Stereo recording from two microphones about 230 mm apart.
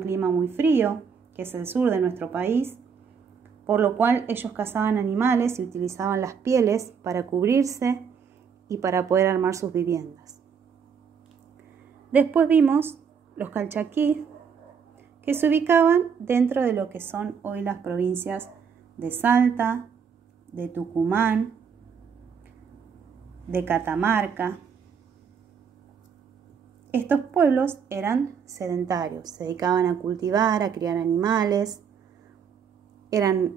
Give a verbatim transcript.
clima muy frío, que es el sur de nuestro país, por lo cual ellos cazaban animales y utilizaban las pieles para cubrirse y para poder armar sus viviendas. Después vimos los calchaquíes, que se ubicaban dentro de lo que son hoy las provincias de Salta, de Tucumán, de Catamarca. Estos pueblos eran sedentarios, se dedicaban a cultivar, a criar animales, eran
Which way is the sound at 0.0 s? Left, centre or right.
Centre.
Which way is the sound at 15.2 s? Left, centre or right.
Centre.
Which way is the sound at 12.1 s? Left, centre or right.
Centre.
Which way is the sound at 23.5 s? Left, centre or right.
Centre.